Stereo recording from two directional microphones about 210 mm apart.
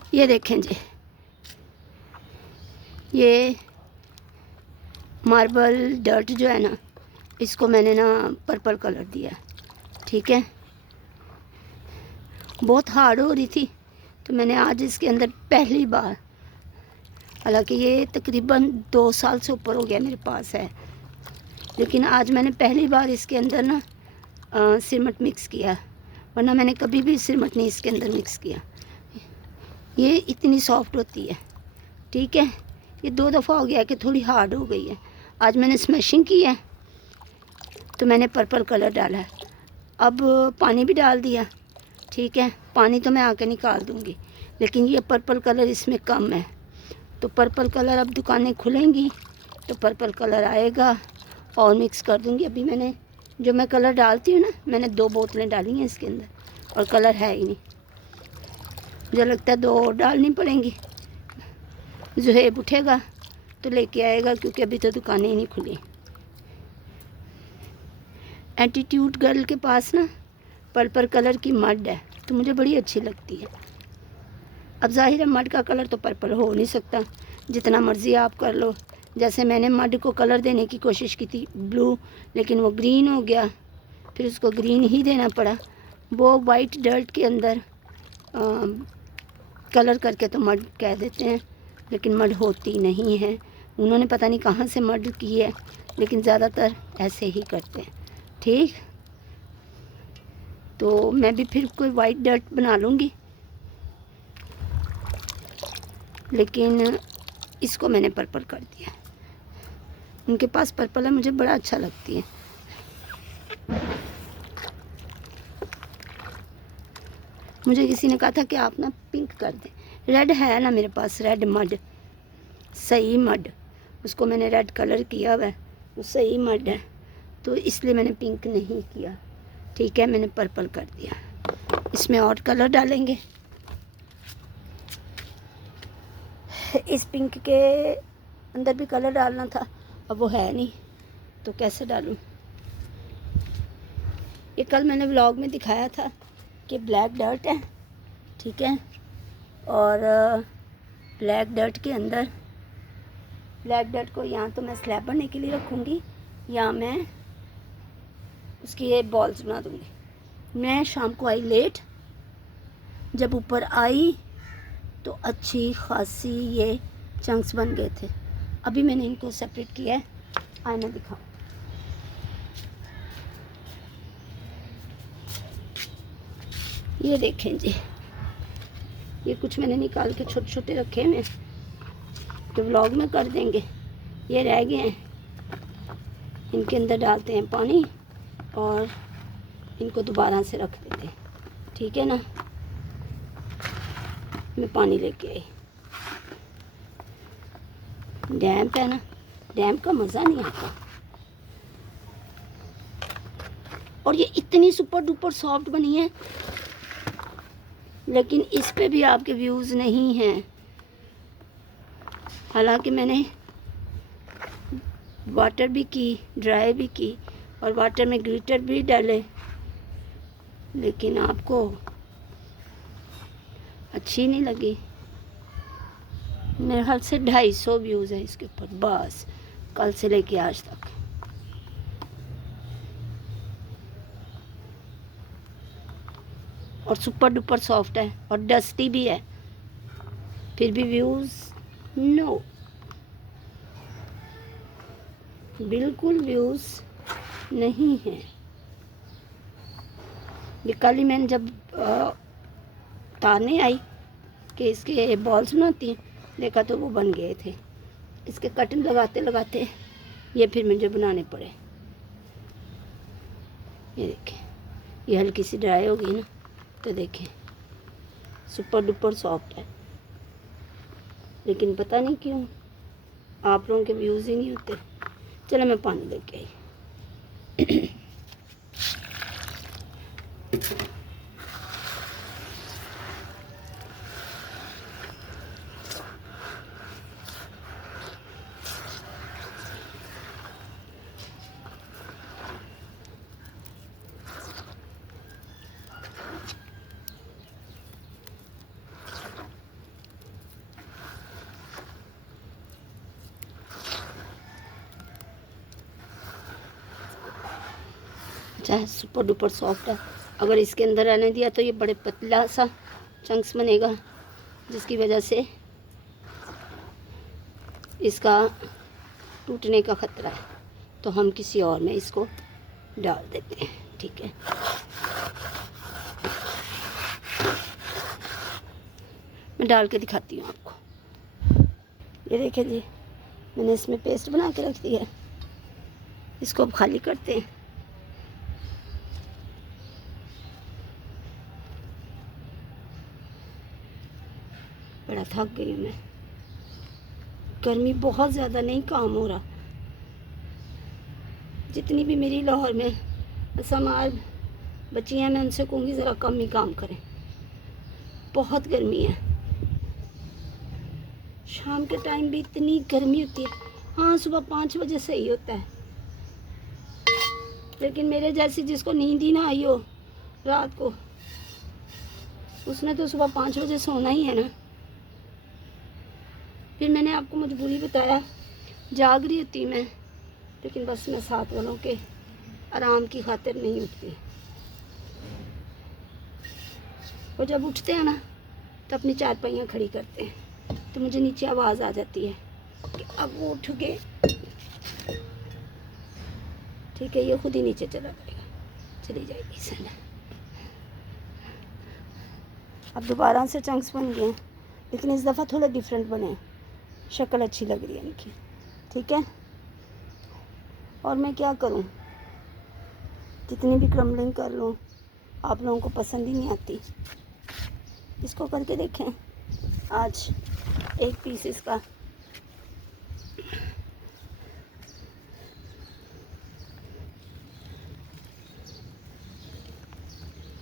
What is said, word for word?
ये देखें जी, ये मार्बल डर्ट जो है ना, इसको मैंने ना पर्पल कलर दिया, ठीक है। बहुत हार्ड हो रही थी तो मैंने आज इसके अंदर पहली बार, हालांकि ये तकरीबन दो साल से ऊपर हो गया मेरे पास है, लेकिन आज मैंने पहली बार इसके अंदर ना सीमेंट मिक्स किया, वरना मैंने कभी भी सीमेंट नहीं इसके अंदर मिक्स किया। ये इतनी सॉफ्ट होती है, ठीक है। ये दो दफ़ा हो गया कि थोड़ी हार्ड हो गई है। आज मैंने स्मैशिंग की है तो मैंने पर्पल कलर डाला है। अब पानी भी डाल दिया, ठीक है। पानी तो मैं आके निकाल दूँगी, लेकिन ये पर्पल कलर इसमें कम है, तो पर्पल कलर अब दुकानें खुलेंगी तो पर्पल कलर आएगा और मिक्स कर दूँगी। अभी मैंने जो मैं कलर डालती हूँ ना, मैंने दो बोतलें डाली हैं इसके अंदर और कलर है ही नहीं। मुझे लगता है दो और डालनी पड़ेंगी। ज़ुहैब उठेगा तो लेके आएगा, क्योंकि अभी तो दुकानें ही नहीं खुली। एटीट्यूड गर्ल के पास ना पर्पल कलर की मड है, तो मुझे बड़ी अच्छी लगती है। अब ज़ाहिर है मड का कलर तो पर्पल हो नहीं सकता, जितना मर्ज़ी आप कर लो। जैसे मैंने मड को कलर देने की कोशिश की थी ब्लू, लेकिन वो ग्रीन हो गया, फिर उसको ग्रीन ही देना पड़ा। वो वाइट डर्ट के अंदर आ, कलर करके तो मड कह देते हैं, लेकिन मड होती नहीं है। उन्होंने पता नहीं कहाँ से मड की है, लेकिन ज़्यादातर ऐसे ही करते हैं, ठीक। तो मैं भी फिर कोई वाइट डर्ट बना लूँगी, लेकिन इसको मैंने पर्पल कर दिया। उनके पास पर्पल है, मुझे बड़ा अच्छा लगती है। मुझे किसी ने कहा था कि आप ना पिंक कर दें। रेड है ना मेरे पास, रेड मड, सही मड, उसको मैंने रेड कलर किया हुआ है, वो सही मड है, तो इसलिए मैंने पिंक नहीं किया, ठीक है। मैंने पर्पल कर दिया। इसमें और कलर डालेंगे। इस पिंक के अंदर भी कलर डालना था, अब वो है नहीं तो कैसे डालूं। ये कल मैंने व्लॉग में दिखाया था कि ब्लैक डर्ट है, ठीक है, और ब्लैक डर्ट के अंदर, ब्लैक डर्ट को यहाँ तो मैं स्लैब बनने के लिए रखूँगी, या मैं उसकी ये बॉल्स बना दूँगी। मैं शाम को आई लेट, जब ऊपर आई तो अच्छी खासी ये चंक्स बन गए थे। अभी मैंने इनको सेपरेट किया है, आए मैं दिखाऊँ। ये देखें जी, ये कुछ मैंने निकाल के छोटे छोटे रखे हैं, तो व्लॉग में कर देंगे। ये रह गए हैं, इनके अंदर डालते हैं पानी और इनको दोबारा से रख देते हैं, ठीक है ना। मैं पानी लेके आई, डैम्प है ना, डैम्प का मज़ा नहीं आता। और ये इतनी सुपर डुपर सॉफ्ट बनी है, लेकिन इस पे भी आपके व्यूज़ नहीं हैं। हालांकि मैंने वाटर भी की, ड्राई भी की, और वाटर में ग्लिटर भी डाले, लेकिन आपको अच्छी नहीं लगी। मेरे ख्याल से ढाई सौ व्यूज़ है इसके ऊपर बस, कल से लेके आज तक। और सुपर डुपर सॉफ्ट है और डस्टी भी है, फिर भी व्यूज़ नो, बिल्कुल व्यूज़ नहीं है। ये कल ही मैंने जब ताने आई कि इसके बॉल्स बनाती हैं, देखा तो वो बन गए थे। इसके कटिंग लगाते लगाते ये फिर मुझे बनाने पड़े। ये देखें, ये हल्की सी ड्राई हो गई ना, तो देखें सुपर डुपर सॉफ्ट है, लेकिन पता नहीं क्यों आप लोगों के व्यूज़ ही नहीं होते। चलो मैं पानी लेके आई। अच्छा है, सुपर डुपर सॉफ्ट है। अगर इसके अंदर रहने दिया तो ये बड़े पतला सा चंक्स बनेगा, जिसकी वजह से इसका टूटने का ख़तरा है। तो हम किसी और में इसको डाल देते हैं, ठीक है। मैं डाल के दिखाती हूँ आपको। ये देखिए जी, मैंने इसमें पेस्ट बना के रख दी है। इसको अब खाली करते हैं। बड़ा थक गई हूँ मैं, गर्मी बहुत ज़्यादा, नहीं काम हो रहा। जितनी भी मेरी लाहौर में समाज बच्ची हैं, मैं उनसे कहूँगी ज़रा कम ही काम करें, बहुत गर्मी है। शाम के टाइम भी इतनी गर्मी होती है। हाँ, सुबह पाँच बजे सही होता है, लेकिन मेरे जैसी जिसको नींद ही ना आई हो रात को, उसने तो सुबह पाँच बजे सोना ही है ना। फिर मैंने आपको मजबूरी बताया, जाग रही होती मैं, लेकिन बस मैं साथ वालों के आराम की खातिर नहीं उठती। और जब उठते हैं ना तो अपनी चारपाइयाँ खड़ी करते हैं, तो मुझे नीचे आवाज़ आ जाती है कि अब वो उठ गए, ठीक है। ये खुद ही नीचे चला जाएगा, चली जाएगी सना। अब दोबारा से चंक्स बन गए, लेकिन इस दफ़ा थोड़ा डिफरेंट बने, शक्ल अच्छी लग रही है इनकी, ठीक है। और मैं क्या करूं, जितनी भी क्रम्बलिंग कर लूं आप लोगों को पसंद ही नहीं आती। इसको करके देखें, आज एक पीस इसका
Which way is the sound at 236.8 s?
30° right (ahead or behind).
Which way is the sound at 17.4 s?
45° right (ahead or behind).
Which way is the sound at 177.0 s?
20° right (ahead or behind).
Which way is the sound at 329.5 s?
35° right (ahead or behind).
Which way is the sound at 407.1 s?
25° right (ahead or behind).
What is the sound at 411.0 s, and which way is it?
A woman's voice, 15° right (ahead or behind).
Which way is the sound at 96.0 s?
45° right (ahead or behind).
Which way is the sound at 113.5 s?
30° left (ahead or behind).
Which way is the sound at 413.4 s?
10° right (ahead or behind).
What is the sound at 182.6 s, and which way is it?
Speech, 30° right (ahead or behind).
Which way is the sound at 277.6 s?
45° right (ahead or behind).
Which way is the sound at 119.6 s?
45° right (ahead or behind).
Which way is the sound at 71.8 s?
40° right (ahead or behind).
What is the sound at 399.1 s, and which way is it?
Speech, 35° right (ahead or behind).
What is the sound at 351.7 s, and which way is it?
A woman's voice, 35° right (ahead or behind).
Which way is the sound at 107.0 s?
20° left (ahead or behind).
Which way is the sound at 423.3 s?
40° right (ahead or behind).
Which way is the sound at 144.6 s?
45° right (ahead or behind).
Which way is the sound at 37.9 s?
40° right (ahead or behind).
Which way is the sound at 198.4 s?
30° right (ahead or behind).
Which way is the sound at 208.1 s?
25° right (ahead or behind).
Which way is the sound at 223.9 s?
35° right (ahead or behind).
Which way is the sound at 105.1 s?
25° left (ahead or behind).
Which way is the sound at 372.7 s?
25° right (ahead or behind).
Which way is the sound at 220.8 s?
35° right (ahead or behind).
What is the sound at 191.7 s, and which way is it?
Speech, 25° right (ahead or behind).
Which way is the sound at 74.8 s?
40° right (ahead or behind).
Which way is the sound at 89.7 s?
40° right (ahead or behind).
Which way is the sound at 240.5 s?
35° right (ahead or behind).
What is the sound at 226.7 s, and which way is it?
A woman's voice, 20° right (ahead or behind).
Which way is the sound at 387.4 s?
30° right (ahead or behind).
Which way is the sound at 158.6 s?
5° right (ahead or behind).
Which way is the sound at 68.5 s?
50° right (ahead or behind).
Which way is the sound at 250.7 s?
30° right (ahead or behind).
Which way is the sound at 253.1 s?
30° right (ahead or behind).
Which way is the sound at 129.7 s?
45° right (ahead or behind).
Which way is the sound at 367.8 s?
35° right (ahead or behind).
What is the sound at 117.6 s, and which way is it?
Speech, 45° right (ahead or behind).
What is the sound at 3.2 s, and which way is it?
Speech, 45° right (ahead or behind).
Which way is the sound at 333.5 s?
20° right (ahead or behind).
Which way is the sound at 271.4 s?
30° right (ahead or behind).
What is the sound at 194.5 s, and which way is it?
Speech, 30° right (ahead or behind).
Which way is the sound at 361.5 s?
35° right (ahead or behind).